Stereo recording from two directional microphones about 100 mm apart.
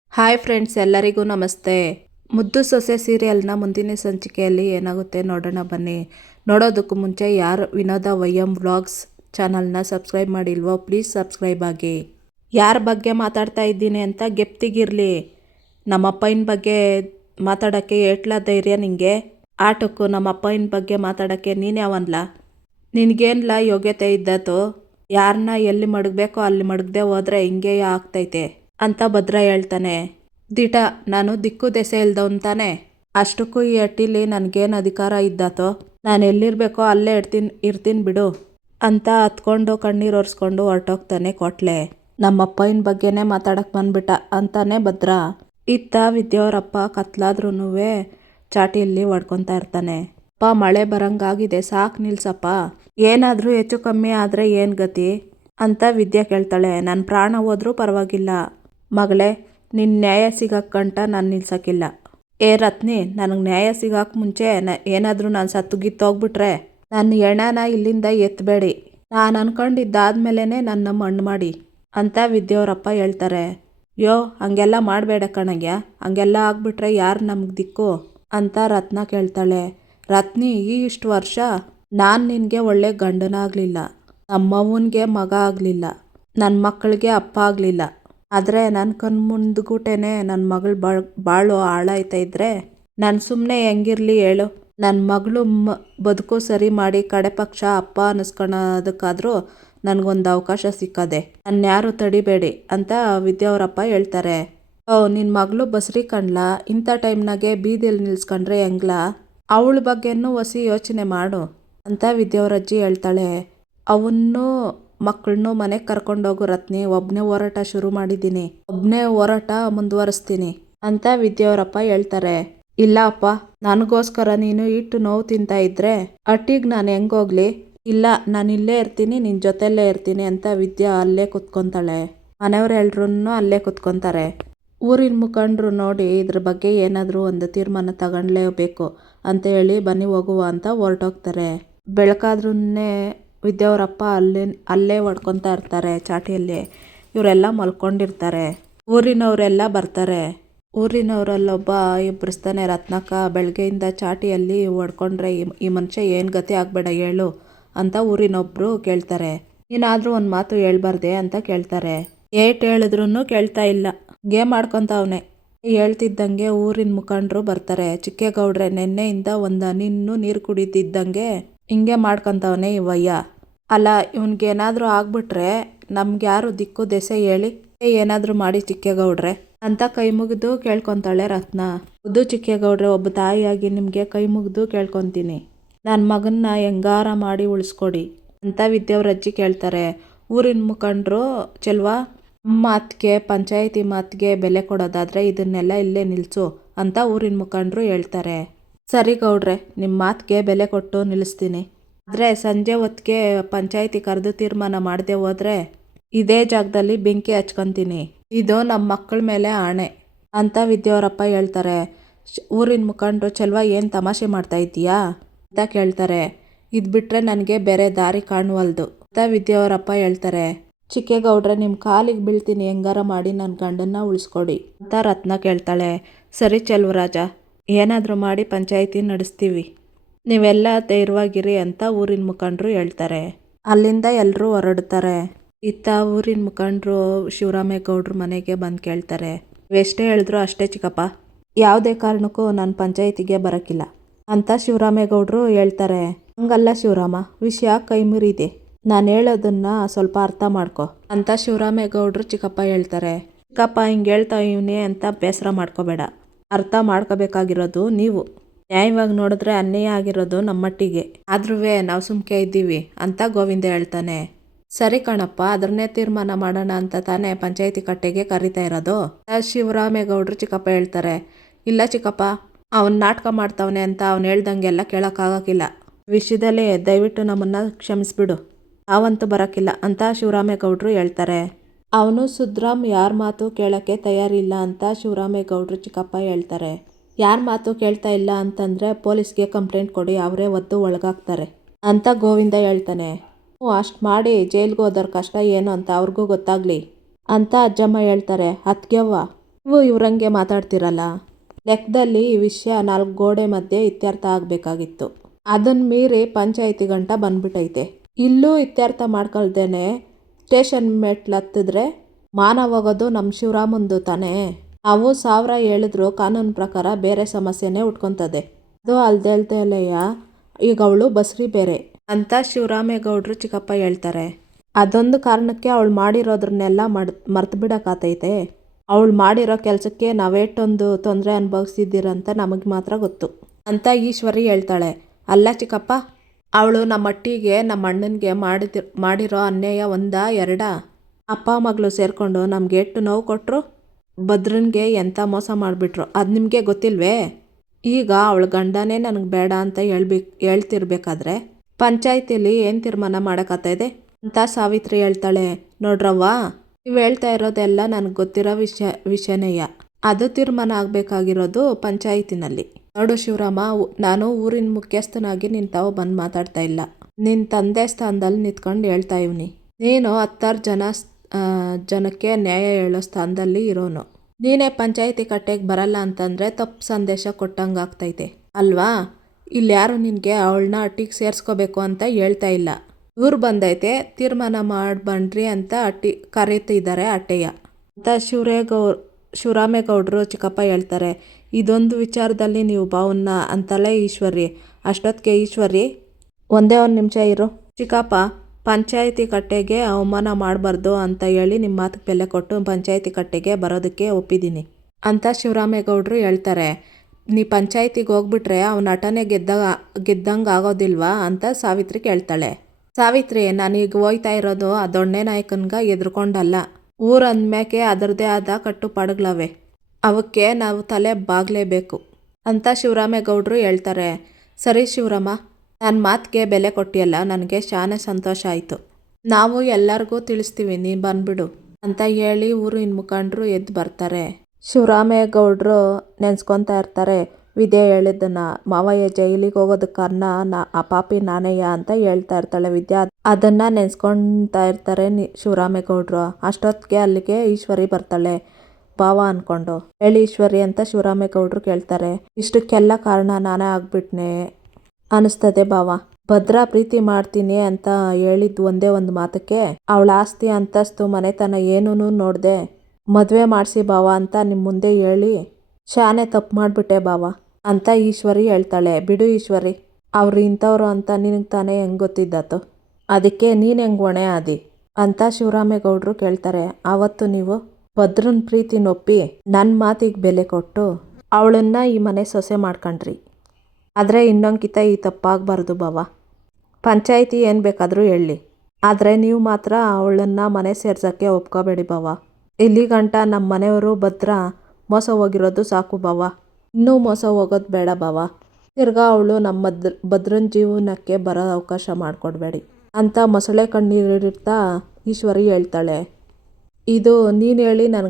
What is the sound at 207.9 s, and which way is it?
A woman's voice, 30° right (ahead or behind).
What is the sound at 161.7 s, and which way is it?
A woman's voice, 30° right (ahead or behind).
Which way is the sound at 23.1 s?
25° right (ahead or behind).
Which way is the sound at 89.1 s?
20° right (ahead or behind).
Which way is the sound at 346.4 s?
30° right (ahead or behind).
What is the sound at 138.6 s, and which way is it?
Speech, 40° right (ahead or behind).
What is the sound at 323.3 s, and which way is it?
Speech, 30° right (ahead or behind).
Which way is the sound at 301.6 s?
55° right (ahead or behind).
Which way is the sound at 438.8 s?
45° right (ahead or behind).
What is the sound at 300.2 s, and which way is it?
Speech, 40° right (ahead or behind).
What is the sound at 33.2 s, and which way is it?
Speech, 25° right (ahead or behind).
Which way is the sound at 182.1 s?
5° right (ahead or behind).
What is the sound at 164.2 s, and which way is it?
A woman's voice, 30° right (ahead or behind).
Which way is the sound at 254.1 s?
15° right (ahead or behind).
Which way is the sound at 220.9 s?
55° right (ahead or behind).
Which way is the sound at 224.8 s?
30° right (ahead or behind).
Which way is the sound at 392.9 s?
30° right (ahead or behind).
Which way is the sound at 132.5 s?
30° right (ahead or behind).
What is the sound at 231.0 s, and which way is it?
Speech, 25° right (ahead or behind).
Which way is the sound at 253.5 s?
20° right (ahead or behind).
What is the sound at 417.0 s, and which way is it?
A woman's voice, 30° right (ahead or behind).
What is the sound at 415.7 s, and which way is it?
A woman's voice, 40° right (ahead or behind).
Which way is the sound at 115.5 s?
35° right (ahead or behind).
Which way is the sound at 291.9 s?
45° right (ahead or behind).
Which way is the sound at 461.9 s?
40° right (ahead or behind).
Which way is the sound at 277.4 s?
25° right (ahead or behind).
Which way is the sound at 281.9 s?
55° right (ahead or behind).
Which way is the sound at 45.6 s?
25° right (ahead or behind).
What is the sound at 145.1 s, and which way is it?
Speech, 60° right (ahead or behind).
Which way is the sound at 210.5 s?
25° right (ahead or behind).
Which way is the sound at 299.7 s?
35° right (ahead or behind).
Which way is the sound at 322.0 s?
30° right (ahead or behind).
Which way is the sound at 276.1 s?
20° right (ahead or behind).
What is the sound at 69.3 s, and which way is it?
A woman's voice, 25° right (ahead or behind).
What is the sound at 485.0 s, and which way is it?
Speech, 35° right (ahead or behind).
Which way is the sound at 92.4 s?
30° right (ahead or behind).